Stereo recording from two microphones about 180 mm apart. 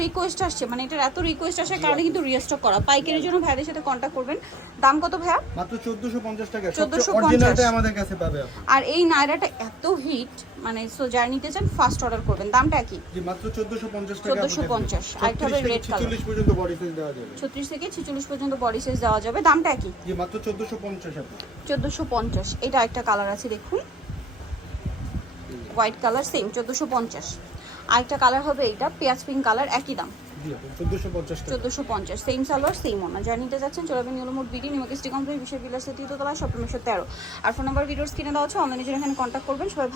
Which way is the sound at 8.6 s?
20° right (ahead or behind).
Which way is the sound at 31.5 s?
20° right (ahead or behind).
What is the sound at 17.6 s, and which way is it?
A woman's voice, 25° right (ahead or behind).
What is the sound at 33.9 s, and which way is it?
A woman's voice, 20° right (ahead or behind).